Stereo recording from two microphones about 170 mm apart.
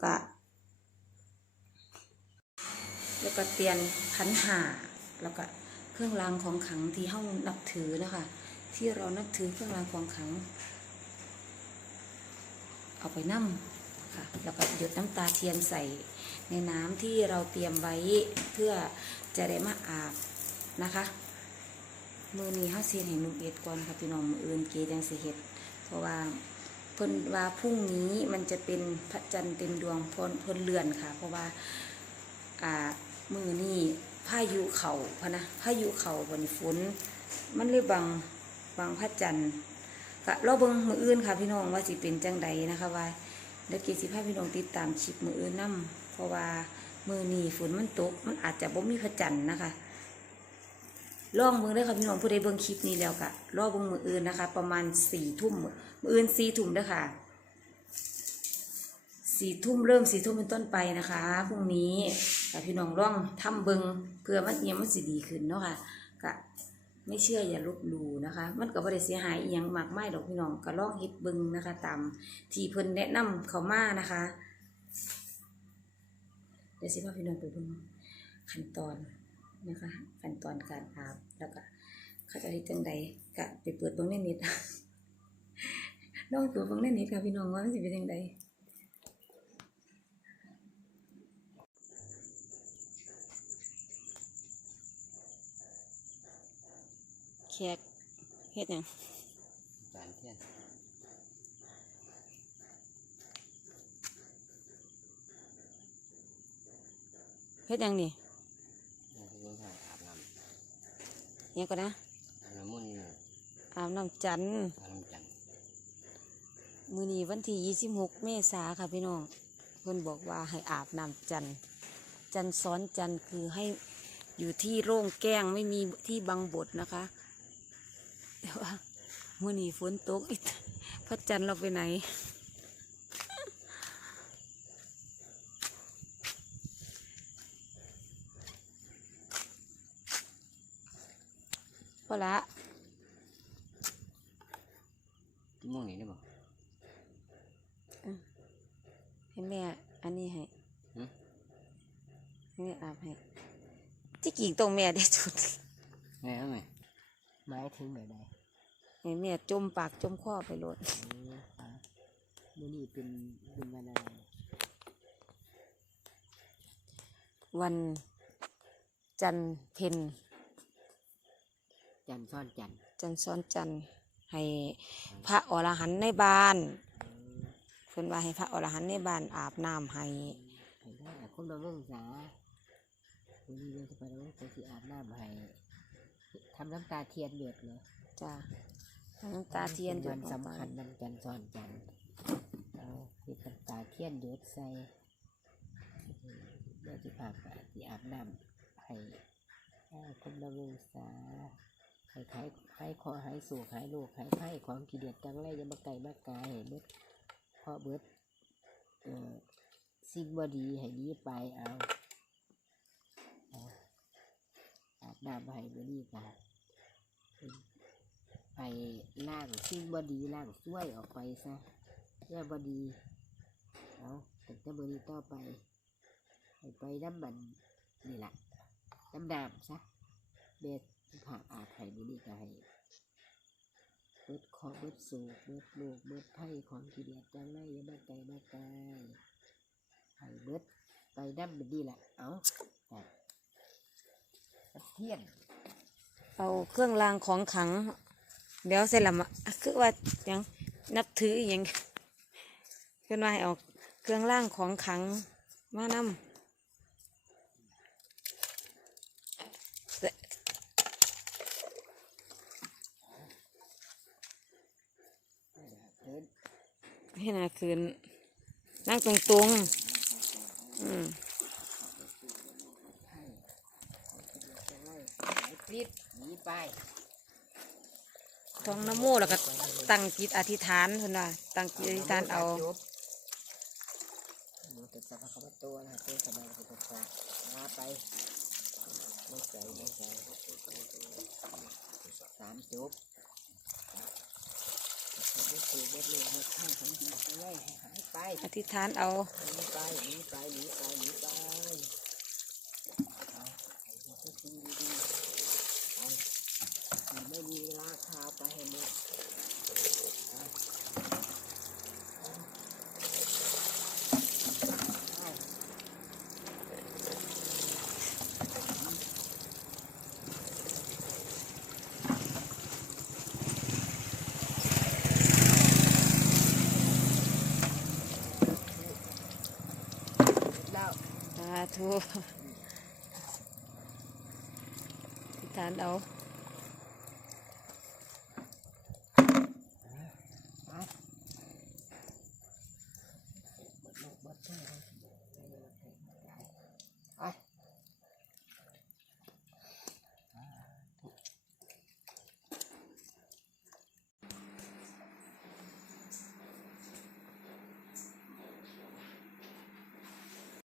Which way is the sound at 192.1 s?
10° right (ahead or behind).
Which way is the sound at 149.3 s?
5° right (ahead or behind).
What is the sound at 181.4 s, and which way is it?
A woman's voice, 5° right (ahead or behind).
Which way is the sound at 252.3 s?
5° right (ahead or behind).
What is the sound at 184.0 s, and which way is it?
A woman's voice, 5° right (ahead or behind).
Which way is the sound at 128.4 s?
5° left (ahead or behind).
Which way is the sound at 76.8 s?
10° right (ahead or behind).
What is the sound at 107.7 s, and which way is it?
Speech, centre (ahead or behind).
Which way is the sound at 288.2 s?
Centre (ahead or behind).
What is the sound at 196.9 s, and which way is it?
A woman's voice, centre (ahead or behind).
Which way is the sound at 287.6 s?
25° right (ahead or behind).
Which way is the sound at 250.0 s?
5° right (ahead or behind).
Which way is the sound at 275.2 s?
10° right (ahead or behind).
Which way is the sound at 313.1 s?
Centre (ahead or behind).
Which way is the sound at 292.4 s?
30° right (ahead or behind).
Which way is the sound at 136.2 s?
Centre (ahead or behind).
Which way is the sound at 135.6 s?
10° right (ahead or behind).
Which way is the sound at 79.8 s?
5° right (ahead or behind).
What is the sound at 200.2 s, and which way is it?
Speech, 15° right (ahead or behind).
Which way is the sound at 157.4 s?
10° left (ahead or behind).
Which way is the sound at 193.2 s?
10° right (ahead or behind).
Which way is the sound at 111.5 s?
Centre (ahead or behind).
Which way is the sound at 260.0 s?
20° right (ahead or behind).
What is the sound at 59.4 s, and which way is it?
Speech, 10° right (ahead or behind).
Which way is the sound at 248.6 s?
15° right (ahead or behind).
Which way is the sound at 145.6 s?
5° right (ahead or behind).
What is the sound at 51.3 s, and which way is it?
Speech, 5° right (ahead or behind).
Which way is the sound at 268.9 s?
Centre (ahead or behind).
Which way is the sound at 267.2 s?
Centre (ahead or behind).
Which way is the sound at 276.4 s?
15° right (ahead or behind).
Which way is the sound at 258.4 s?
Centre (ahead or behind).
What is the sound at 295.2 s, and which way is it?
Speech, centre (ahead or behind).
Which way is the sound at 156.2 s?
20° left (ahead or behind).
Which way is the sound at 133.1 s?
5° right (ahead or behind).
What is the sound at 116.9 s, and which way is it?
Speech, 5° right (ahead or behind).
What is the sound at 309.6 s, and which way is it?
Water, centre (ahead or behind).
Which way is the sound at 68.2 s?
5° right (ahead or behind).